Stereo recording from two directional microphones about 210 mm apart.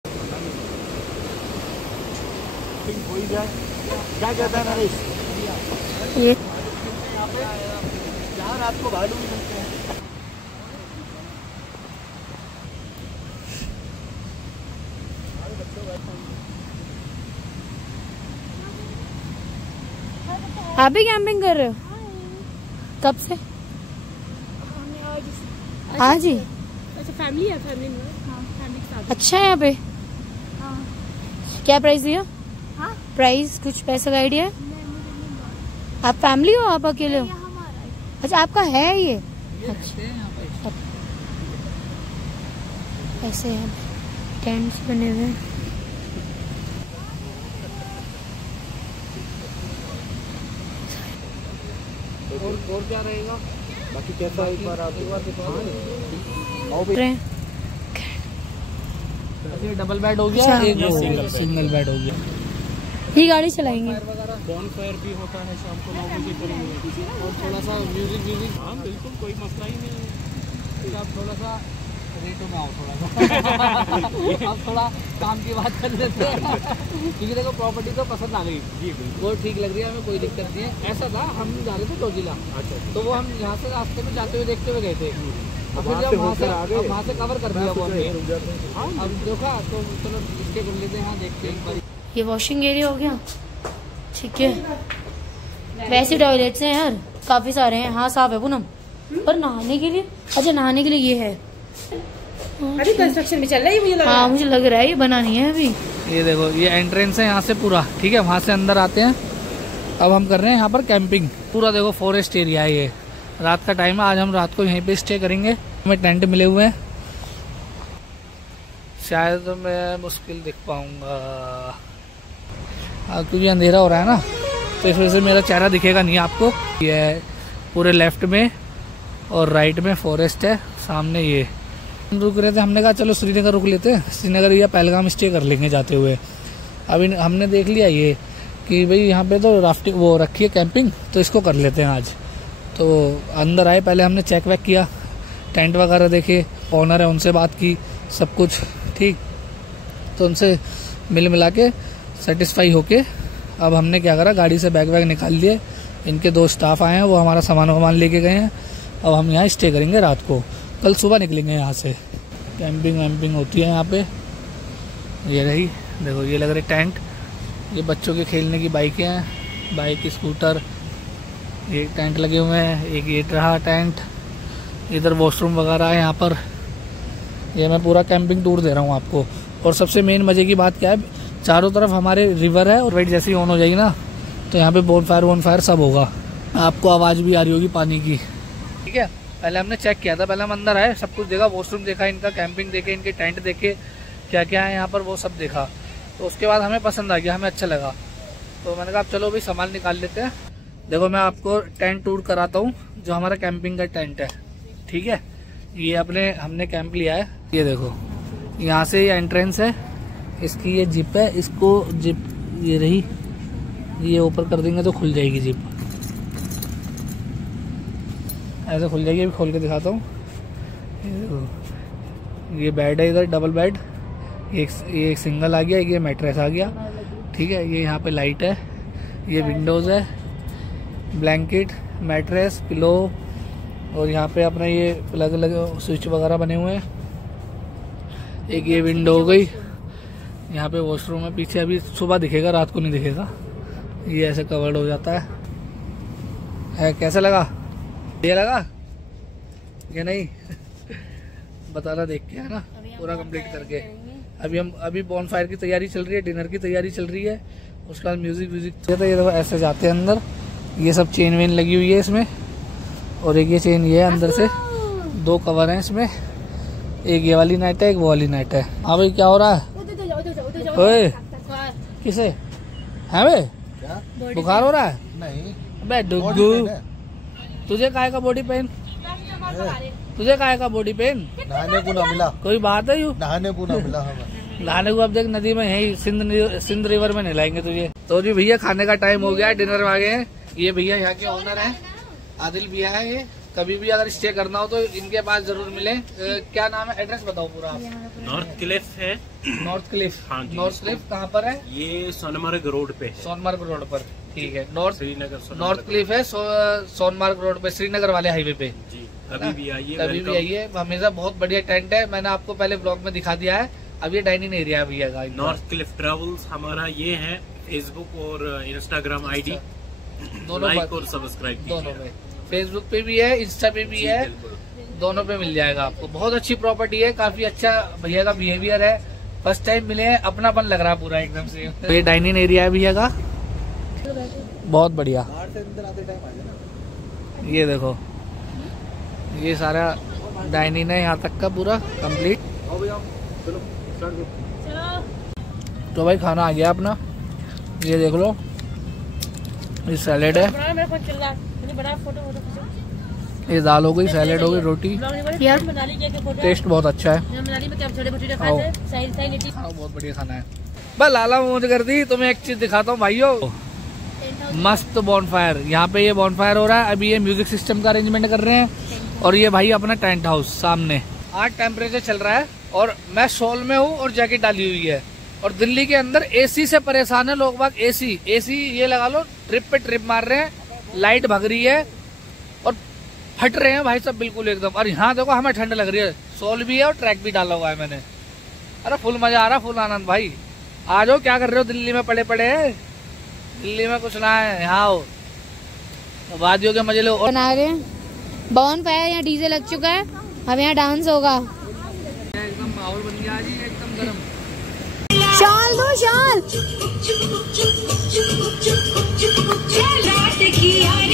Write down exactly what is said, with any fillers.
क्या कहता है नरेश? ये यहाँ पे जहाँ रात को भालू भी मिलते हैं। आप भी कैंपिंग कर रहे हो? कब से? आज ही? अच्छा फैमिली है, फैमिली में। हाँ, फैमिली के साथ। अच्छा है यहाँ पे। हाँ। क्या प्राइस दिया? हाँ? प्राइस कुछ पैसे का आइडिया है? आप फैमिली हो, आप अकेले हो? अच्छा आपका है ये? अच्छा ऐसे है, टेंट्स बने हुए हैं। और, और क्या रहेगा बाकी? कैसा एक बार आप एक बार ये डबल बेड हो गया, एक सिंगल सिंगल बेड हो गया। ये गाड़ी चलाएंगे। बॉन फायर भी होता है शाम को नौ बजे करेंगे और थोड़ा सा म्यूजिक म्यूजिक हाँ बिल्कुल कोई मसला ही नहीं है। फिर आप थोड़ा सा रेटों में आओ, थोड़ा सा आप थोड़ा काम की बात कर लेते हैं क्योंकि देखो प्रॉपर्टी तो पसंद आ गई जी, वो ठीक लग रही है, हमें कोई दिक्कत नहीं है। ऐसा था हम जा रहे थे जोजिला, तो वो हम यहाँ से रास्ते में जाते हुए देखते हुए गए थे, अब फिर जब वहाँ से वहाँ से कवर कर दिया वो हमने, अब देखा तो चलो इसके कर लेते हैं। हाँ देखते हैं एक बार। ये वॉशिंग एरिया हो गया, ठीक है। वैसे टॉयलेट्स हैं यार काफी सारे हैं। हाँ साफ है पूनम, पर नहाने के लिए अच्छा नहाने के लिए ये है। अभी कंस्ट्रक्शन में चल रहा है मुझे लग रहा है। हाँ मुझे लग रहा है ये बना नहीं है अभी। ये देखो ये एंट्रेंस है यहाँ से पूरा, ठीक है, वहाँ से अंदर आते हैं। अब हम कर रहे हैं यहाँ पर कैंपिंग। पूरा देखो फॉरेस्ट एरिया है ये, रात का टाइम है, आज हम रात को यहीं पे स्टे करेंगे। हमें टेंट मिले हुए हैं, शायद मैं मुश्किल दिख पाऊंगा हाँ क्योंकि अंधेरा हो रहा है ना, तो इस वजह से मेरा चेहरा दिखेगा नहीं आपको। ये पूरे लेफ्ट में और राइट में फॉरेस्ट है, सामने ये रुक रहे थे। हमने कहा चलो श्रीनगर रुक लेते हैं, श्रीनगर या पहलगाम स्टे कर लेंगे जाते हुए। अभी हमने देख लिया ये कि भाई यहाँ पे तो राफ्टिंग वो रखी है कैंपिंग, तो इसको कर लेते हैं आज। तो अंदर आए, पहले हमने चेक वेक किया, टेंट वगैरह देखे, ऑनर है उनसे बात की, सब कुछ ठीक, तो उनसे मिल मिला के सेटिस्फाई होके अब हमने क्या करा, गाड़ी से बैग वैग निकाल लिए। इनके दो स्टाफ आए हैं, वो हमारा सामान वामान लेके गए हैं। अब हम यहाँ स्टे करेंगे रात को, कल सुबह निकलेंगे यहाँ से। कैंपिंग वैम्पिंग होती है यहाँ पे। ये रही देखो, ये लग रहे टेंट, ये बच्चों के खेलने की बाइकें हैं, बाइक स्कूटर, ये टेंट लगे हुए हैं। एक ये रहा टेंट, इधर वॉशरूम वगैरह है यहाँ पर। ये मैं पूरा कैंपिंग टूर दे रहा हूँ आपको। और सबसे मेन मज़े की बात क्या है, चारों तरफ हमारे रिवर है और वाइट जैसी ऑन हो जाएगी ना, तो यहाँ पे बोन फायर वोन फायर सब होगा। आपको आवाज़ भी आ रही होगी पानी की, ठीक है। पहले हमने चेक किया था, पहले हम अंदर आए, सब कुछ देखा, वॉशरूम देखा, इनका कैंपिंग देखे, इनके टेंट देखे, क्या क्या है यहाँ पर वो सब देखा। तो उसके बाद हमें पसंद आ गया, हमें अच्छा लगा, तो मैंने कहा चलो भाई सामान निकाल लेते हैं। देखो मैं आपको टेंट टूर कराता हूँ, जो हमारा कैंपिंग का टेंट है, ठीक है। ये अपने हमने कैंप लिया है, ये देखो यहाँ से ये एंट्रेंस है, इसकी ये जिप है, इसको जिप ये रही, ये ऊपर कर देंगे तो खुल जाएगी जिप, ऐसे खुल जाएगी। अभी खोल के दिखाता हूँ। ये बेड है इधर डबल बेड, एक ये एक सिंगल आ गया, ये मैट्रेस आ गया, ठीक है। ये यहाँ पे लाइट है, ये विंडोज़ है, ब्लैंकेट, मैट्रेस, पिलो, और यहाँ पे अपना ये अलग अलग स्विच वगैरह बने हुए हैं। एक ये विंडो हो गई, यहाँ पे वॉशरूम है पीछे, अभी सुबह दिखेगा रात को नहीं दिखेगा, ये ऐसे कवर्ड हो जाता है। है कैसा लगा? ये लगा या नहीं? बताना देख के, है ना, पूरा कंप्लीट करके। अभी हम अभी बॉनफायर की तैयारी चल रही है, डिनर की तैयारी चल रही है, उसके बाद म्यूजिक व्यूजिक तो ये देखो ऐसे जाते हैं अंदर। ये सब चेन वेन लगी हुई है इसमें, और एक ये चेन ये है अंदर से, दो कवर हैं इसमें, एक ये वाली नाइट है, एक वो वाली नाइट है। हाँ भाई क्या हो रहा है? ओए किसे है बे? बुखार हो रहा है? नहीं बे डुगू, तुझे काहे का बॉडी पेन? तुझे काहे का बॉडी पेन? नहाने को ना मिला। कोई बात है? यू नहाने को ना मिला हमें। नहाने को अब देख नदी में है, सिंध सिंध रिवर में नहलाएंगे तुझे। तो जी भैया खाने का टाइम हो गया, डिनर में आ गए हैं। ये भैया यहाँ के ओनर हैं, आदिल भैया है। ये कभी भी अगर स्टे करना हो तो इनके पास जरूर मिले। क्या नाम है? एड्रेस बताओ पूरा आप। नॉर्थ क्लिफ है। नॉर्थ क्लिफ, हाँ जी। नॉर्थ क्लिफ कहाँ पर है? ये सोनमर्ग रोड पे है। सोनमर्ग रोड पर, ठीक है। नॉर्थ श्रीनगर नॉर्थ क्लिफ है, सोनमर्ग रोड पे, श्रीनगर वाले हाईवे पे जी। कभी भी आइए, कभी भी आइए। हमेशा बहुत बढ़िया टेंट है, मैंने आपको पहले ब्लॉग में दिखा दिया है। अब ये डाइनिंग एरिया है भैया का। नॉर्थ क्लिफ ट्रेवल्स हमारा ये है, फेसबुक और इंस्टाग्राम आईडी दोनों लाइक और सब्सक्राइब दोनों में। फेसबुक पे भी है, इंस्टा पे भी है, दोनों पे मिल जाएगा आपको। बहुत अच्छी प्रॉपर्टी है, काफी अच्छा भैया का बिहेवियर है। फर्स्ट टाइम मिले हैं, अपनापन लग रहा है पूरा एकदम से। तो ये डाइनिंग एरिया है भैया का, बहुत बढ़िया। ये देखो ये सारा डाइनिंग है यहाँ तक का पूरा कंप्लीट। तो भाई खाना आ गया अपना, ये देख लो, ये सैलेड है, ये दाल हो गई, सैलेड हो गई, रोटी। टेस्ट बहुत अच्छा है, बहुत बढ़िया खाना है। बस लाला मोज कर दी। तुम्हें एक चीज दिखाता हूँ भाइयों, मस्त बॉनफायर। यहाँ पे ये बॉनफायर हो रहा है, अभी ये म्यूजिक सिस्टम का अरेंजमेंट कर रहे हैं, और ये भाई अपना टेंट हाउस सामने। आज टेम्परेचर चल रहा है और मैं शॉल में हूँ और जैकेट डाली हुई है, और दिल्ली के अंदर एसी से परेशान है लोग बाग। एसी एसी ये लगा लो, ट्रिप पे ट्रिप मार रहे हैं, लाइट भग रही है और फट रहे हैं भाई सब बिल्कुल एकदम। और यहाँ देखो हमें ठंड लग रही है, शॉल भी है और ट्रैक भी डाला हुआ है मैंने। अरे फुल मजा आ रहा, फुल आनंद भाई। आ जाओ, क्या कर रहे हो? दिल्ली में पड़े पड़े है, दिल्ली में कुछ ना है, यहाँ हो वादियों के मजे लो। बना रहे हैं बॉन फायर, यहाँ डीजे लग चुका है, अब यहाँ डांस होगा। एकदम माहौल बन गया जी, एकदम गरम। शाल दो शाल।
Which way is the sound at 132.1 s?
30° left (ahead or behind).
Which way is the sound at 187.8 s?
20° left (ahead or behind).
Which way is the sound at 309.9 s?
5° right (ahead or behind).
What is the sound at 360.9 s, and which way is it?
A man's voice, centre (ahead or behind).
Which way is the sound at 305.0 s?
15° left (ahead or behind).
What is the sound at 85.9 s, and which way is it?
Speech, 20° left (ahead or behind).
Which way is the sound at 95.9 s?
5° left (ahead or behind).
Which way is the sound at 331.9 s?
10° left (ahead or behind).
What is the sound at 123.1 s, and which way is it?
Speech, 25° left (ahead or behind).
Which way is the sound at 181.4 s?
20° left (ahead or behind).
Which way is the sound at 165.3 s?
15° left (ahead or behind).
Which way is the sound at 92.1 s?
5° right (ahead or behind).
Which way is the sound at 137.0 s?
40° left (ahead or behind).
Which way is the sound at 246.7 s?
15° left (ahead or behind).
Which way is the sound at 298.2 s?
10° left (ahead or behind).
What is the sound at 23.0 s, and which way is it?
A woman's voice, 10° left (ahead or behind).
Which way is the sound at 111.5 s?
5° left (ahead or behind).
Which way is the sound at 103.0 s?
45° left (ahead or behind).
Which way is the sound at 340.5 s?
15° left (ahead or behind).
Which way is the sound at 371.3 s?
5° right (ahead or behind).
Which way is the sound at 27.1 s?
55° left (ahead or behind).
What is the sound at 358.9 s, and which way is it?
A woman's voice, 20° left (ahead or behind).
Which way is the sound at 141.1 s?
40° left (ahead or behind).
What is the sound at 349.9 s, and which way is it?
A man's voice, centre (ahead or behind).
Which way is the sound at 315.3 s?
10° left (ahead or behind).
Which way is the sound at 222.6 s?
5° left (ahead or behind).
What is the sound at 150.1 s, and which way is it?
Speech, 40° left (ahead or behind).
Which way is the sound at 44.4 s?
5° left (ahead or behind).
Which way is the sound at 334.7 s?
20° left (ahead or behind).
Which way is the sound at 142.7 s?
45° left (ahead or behind).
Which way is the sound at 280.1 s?
5° left (ahead or behind).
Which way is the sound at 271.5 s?
45° left (ahead or behind).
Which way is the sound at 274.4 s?
15° left (ahead or behind).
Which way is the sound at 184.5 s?
40° left (ahead or behind).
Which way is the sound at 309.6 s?
10° left (ahead or behind).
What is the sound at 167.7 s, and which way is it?
Speech, 20° left (ahead or behind).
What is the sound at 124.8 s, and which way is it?
Speech, 35° left (ahead or behind).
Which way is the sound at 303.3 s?
5° right (ahead or behind).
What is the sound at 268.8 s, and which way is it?
Speech, 25° left (ahead or behind).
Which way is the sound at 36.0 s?
10° left (ahead or behind).